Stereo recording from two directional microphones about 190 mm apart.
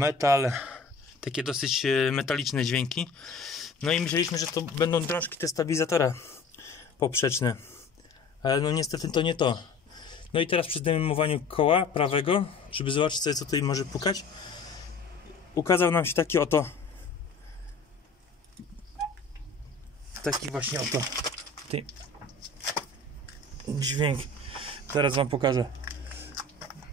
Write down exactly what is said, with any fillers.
metal, takie dosyć metaliczne dźwięki. No i myśleliśmy, że to będą drążki te stabilizatora poprzeczne, ale no niestety to nie to. No i teraz przy zdejmowaniu koła prawego, żeby zobaczyć sobie, co tutaj może pukać, ukazał nam się taki oto taki właśnie oto tutaj dźwięk. Zaraz wam pokażę.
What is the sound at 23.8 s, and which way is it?
Speech, 25° right (ahead or behind).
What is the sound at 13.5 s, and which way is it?
Speech, 20° left (ahead or behind).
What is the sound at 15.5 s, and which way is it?
Speech, 15° left (ahead or behind).